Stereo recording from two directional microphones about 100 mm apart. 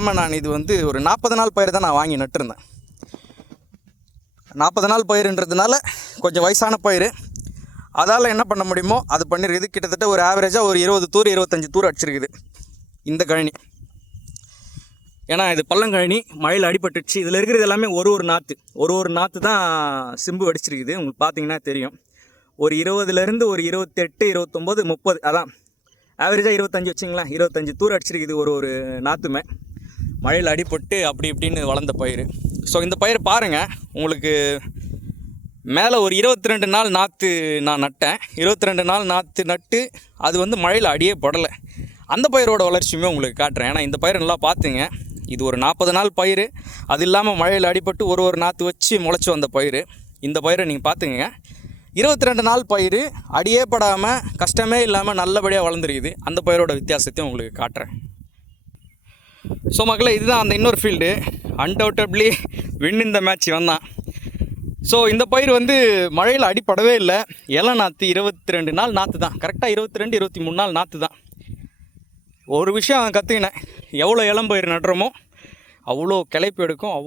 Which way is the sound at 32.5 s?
15° left (ahead or behind).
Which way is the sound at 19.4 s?
25° left (ahead or behind).